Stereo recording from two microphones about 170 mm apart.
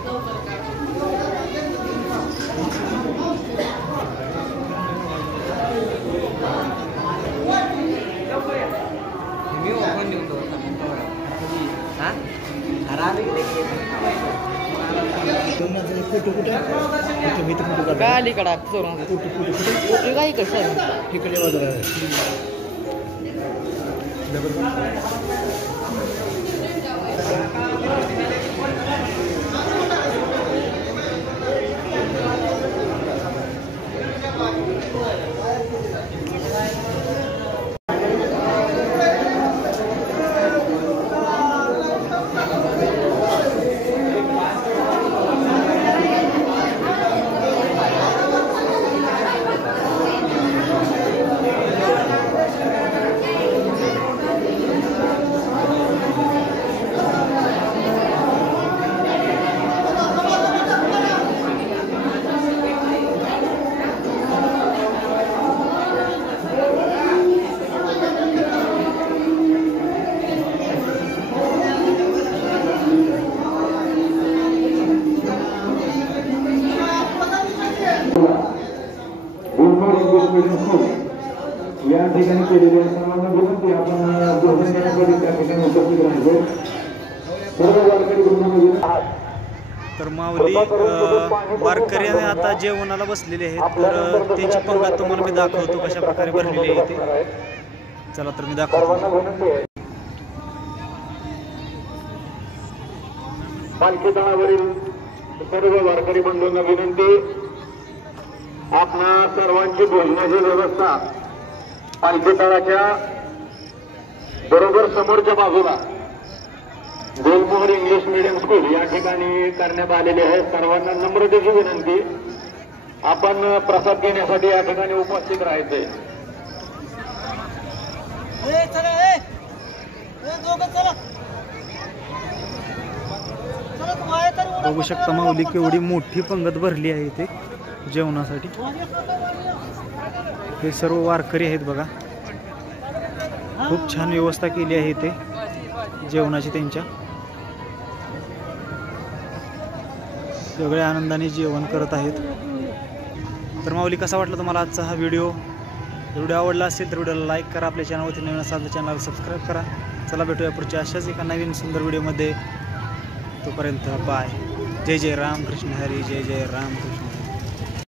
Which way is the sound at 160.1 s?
10° right (ahead or behind).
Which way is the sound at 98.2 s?
5° right (ahead or behind).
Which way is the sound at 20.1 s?
15° right (ahead or behind).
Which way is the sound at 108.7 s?
55° right (ahead or behind).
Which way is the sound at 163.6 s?
5° right (ahead or behind).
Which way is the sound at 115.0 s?
35° right (ahead or behind).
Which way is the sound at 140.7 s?
10° left (ahead or behind).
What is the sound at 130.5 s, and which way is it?
Speech, 35° left (ahead or behind).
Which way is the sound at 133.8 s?
5° left (ahead or behind).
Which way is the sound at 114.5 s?
10° right (ahead or behind).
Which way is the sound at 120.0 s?
55° right (ahead or behind).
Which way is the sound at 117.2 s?
35° right (ahead or behind).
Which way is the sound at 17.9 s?
10° right (ahead or behind).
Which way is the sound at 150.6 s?
10° right (ahead or behind).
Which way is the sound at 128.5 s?
50° left (ahead or behind).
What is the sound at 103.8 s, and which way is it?
A man's voice, 55° right (ahead or behind).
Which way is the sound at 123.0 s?
40° right (ahead or behind).